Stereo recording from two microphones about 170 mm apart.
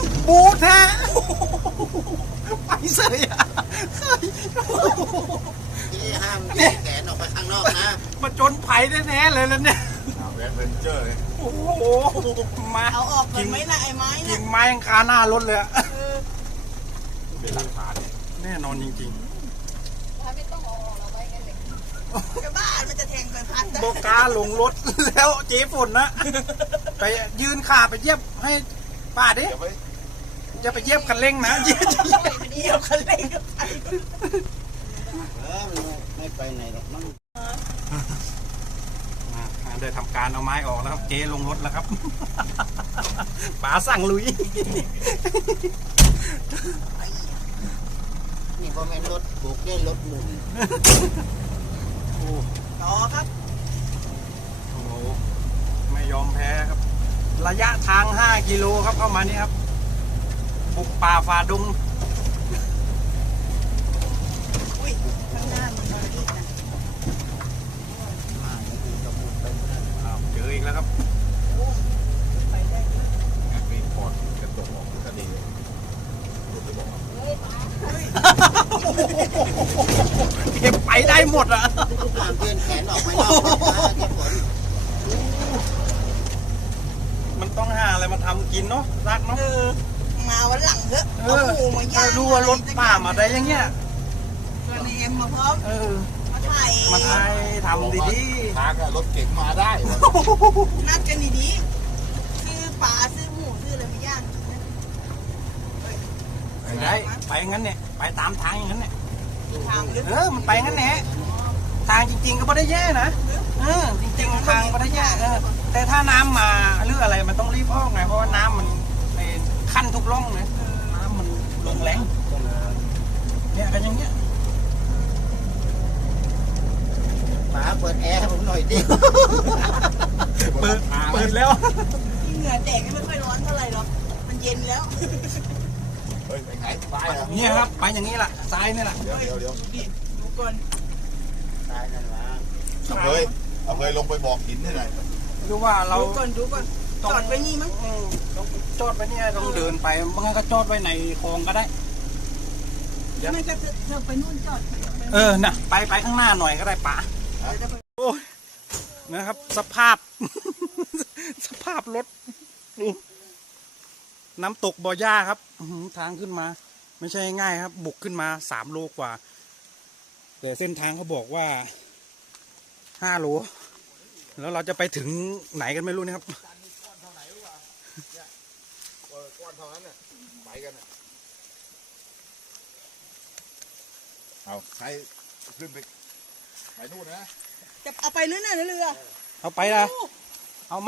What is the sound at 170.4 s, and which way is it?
A man's voice, 35° left (ahead or behind).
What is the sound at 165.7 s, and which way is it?
Speech, 25° right (ahead or behind).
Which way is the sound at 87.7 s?
Centre (ahead or behind).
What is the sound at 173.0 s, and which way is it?
Speech, 20° left (ahead or behind).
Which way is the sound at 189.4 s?
10° left (ahead or behind).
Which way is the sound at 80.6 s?
5° left (ahead or behind).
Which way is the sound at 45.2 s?
20° left (ahead or behind).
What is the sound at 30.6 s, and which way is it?
Speech, 20° left (ahead or behind).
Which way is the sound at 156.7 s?
5° left (ahead or behind).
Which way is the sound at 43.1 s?
Centre (ahead or behind).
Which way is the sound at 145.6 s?
20° left (ahead or behind).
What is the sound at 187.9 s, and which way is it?
Speech, 50° right (ahead or behind).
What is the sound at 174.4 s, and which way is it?
Speech, centre (ahead or behind).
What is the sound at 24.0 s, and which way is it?
Speech, 15° left (ahead or behind).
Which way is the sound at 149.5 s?
15° left (ahead or behind).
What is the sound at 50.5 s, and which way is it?
Speech, 10° left (ahead or behind).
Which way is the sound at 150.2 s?
30° left (ahead or behind).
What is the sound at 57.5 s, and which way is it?
Speech, 10° right (ahead or behind).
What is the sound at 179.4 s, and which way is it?
Speech, centre (ahead or behind).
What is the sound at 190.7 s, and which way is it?
Speech, centre (ahead or behind).